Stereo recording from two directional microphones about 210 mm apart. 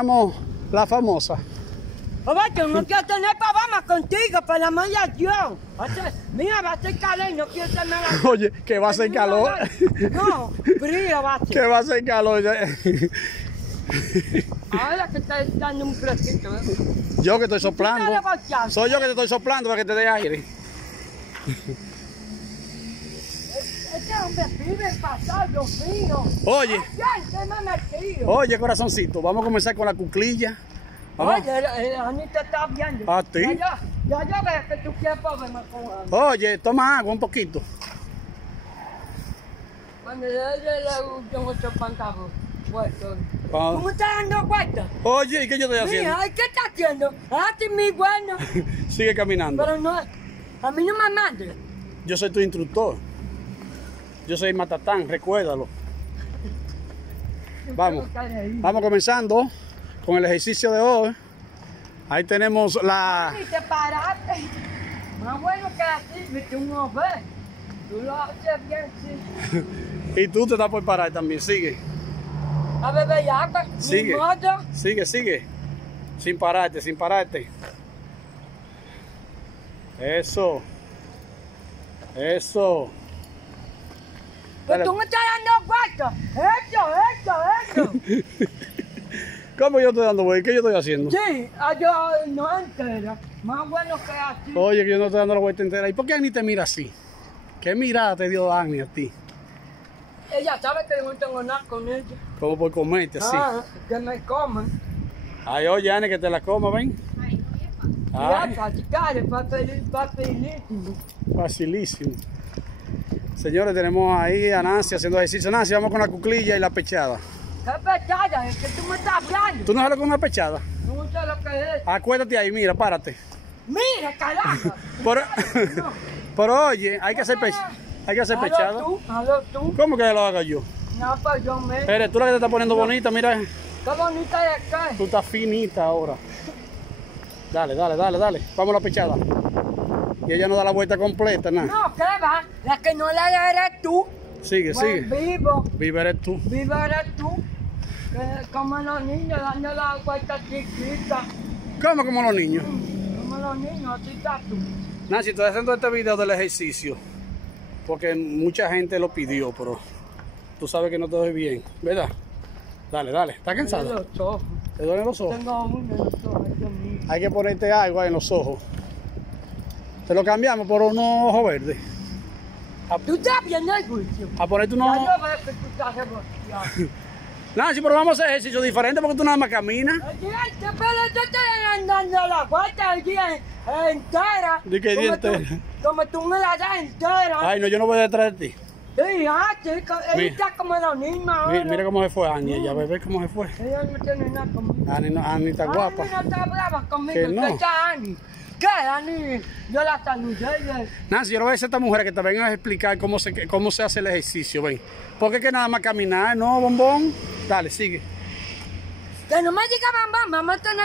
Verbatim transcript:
La famosa. Oye, yo no quiero tener pavama contigo, por la mano de Dios. Oye, mira, va a hacer calor y no quiero tener nada. Oye, que va a hacer calor. No, frío va a ser. Que va a hacer calor. Ahora que estás dando un platito, ¿eh? Yo que estoy soplando. Soy yo que te estoy soplando para que te dé aire. Este hombre vive en pasar, Dios mío. Oye. Oye, corazoncito, vamos a comenzar con la cuclilla. Vamos. Oye, Anita está viendo. ¿A ti? Ya, ya, ya, ya ves que tú quieres problemas con agua. Oye, toma agua un poquito. Cuando le doy otro pantalón puesto. ¿Cómo estás dando vueltas? Oye, ¿y qué yo estoy haciendo? Mira, ¿qué estás haciendo? Hazte mi bueno. Sigue caminando. Pero no, a mí no me mandes. Yo soy tu instructor. Yo soy Matatán, recuérdalo. Vamos, vamos comenzando con el ejercicio de hoy. Ahí tenemos la... Ay, te paraste. Más bueno que así, viste un hombre. Tú lo haces bien, sí. Y tú te estás por parar también, sigue. A beber agua, sigue, sigue, sigue. Sin pararte, sin pararte. Eso. Eso. Pero tú me estás dando vueltas. Eso, eso, eso. ¿Cómo yo estoy dando vueltas? ¿Qué yo estoy haciendo? Sí, yo no entera. Más bueno que así. Oye, que yo no estoy dando la vuelta entera. ¿Y por qué Ani te mira así? ¿Qué mirada te dio Ani a ti? Ella sabe que yo no tengo nada con ella. Como por comerte así. Ah, que me coman. Ay, oye, Ani, que te la coma, ven. Ay, no es fácil. Facilísimo. Facilísimo. Señores, tenemos ahí a Nancy haciendo ejercicio. Nancy, vamos con la cuclilla y la pechada. ¿Qué pechada? Es que tú me estás hablando. ¿Tú no sabes con una pechada? No sé lo que es. Acuérdate ahí, mira, párate. Mira, carajo. Pero, no. Pero oye, hay que hacer pechada. Hay que hacer hazlo pechada. Tú, hazlo tú. ¿Cómo que lo haga yo? No, pues yo me... Eres tú la que te estás poniendo no. bonita, mira. ¿Qué bonita es que? Tú estás finita ahora. Dale, dale, dale, dale. Vamos a la pechada. Y ella no da la vuelta completa, nada. No, ¿qué va? La que no la da eres tú. Sigue, pues sigue. Vivo. Vive eres tú. Vive eres tú. Eh, como los niños, dando la vuelta chiquita. ¿Cómo como los niños? Como los niños, así estás tú. Nancy, estoy haciendo este video del ejercicio. Porque mucha gente lo pidió, pero tú sabes que no te doy bien, ¿verdad? Dale, dale. ¿Estás cansado? ¿Te duelen los ojos? Tengo uno en los ojos. Hay que ponerte algo en los ojos. Te lo cambiamos por unos ojos verdes. A... ¿Tú estás viendo el juicio? A ponerte unos ojos. Ya yo veo que tú estás emocionado. Nancy, pero vamos a hacer ejercicio diferente porque tú nada más caminas. Pero yo estoy andando la vuelta el día entera. ¿De qué día entera? Como tú me la das entera. Ay, no, yo no voy detrás de ti. Sí, ah, chico, él está como los niños ahora. Mira, mira cómo se fue Ani, ella, bebé, cómo se fue. Ella no tiene nada conmigo. Ani, no, Ani está guapa. Ani no está brava conmigo, que no. Está Ani. ¿Qué, Ani? Yo la saludé. Nancy, yo no voy a decir a esta mujer que te vengan a explicar cómo se, cómo se hace el ejercicio, ven. Porque es que nada más caminar, ¿no, bombón? Dale, sigue. Que no me diga bombón, vamos a tener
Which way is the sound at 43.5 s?
10° left (ahead or behind).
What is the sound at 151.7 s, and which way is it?
Speech, 15° left (ahead or behind).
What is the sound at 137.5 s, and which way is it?
Speech, 5° left (ahead or behind).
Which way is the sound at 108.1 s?
5° left (ahead or behind).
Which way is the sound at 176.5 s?
10° left (ahead or behind).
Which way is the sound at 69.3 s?
25° left (ahead or behind).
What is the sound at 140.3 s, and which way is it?
Speech, 15° left (ahead or behind).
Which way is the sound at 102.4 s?
20° left (ahead or behind).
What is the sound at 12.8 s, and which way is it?
Speech, 20° left (ahead or behind).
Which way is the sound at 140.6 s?
15° left (ahead or behind).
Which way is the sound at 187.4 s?
5° left (ahead or behind).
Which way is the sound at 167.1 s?
20° left (ahead or behind).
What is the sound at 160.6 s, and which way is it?
Speech, 10° left (ahead or behind).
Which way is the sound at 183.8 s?
20° left (ahead or behind).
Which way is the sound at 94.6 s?
25° left (ahead or behind).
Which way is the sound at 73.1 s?
5° left (ahead or behind).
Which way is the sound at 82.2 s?
10° left (ahead or behind).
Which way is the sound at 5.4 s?
5° left (ahead or behind).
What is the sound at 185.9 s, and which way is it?
A man's voice, 15° left (ahead or behind).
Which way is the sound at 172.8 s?
5° left (ahead or behind).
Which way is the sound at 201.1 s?
20° left (ahead or behind).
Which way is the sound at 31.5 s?
Centre (ahead or behind).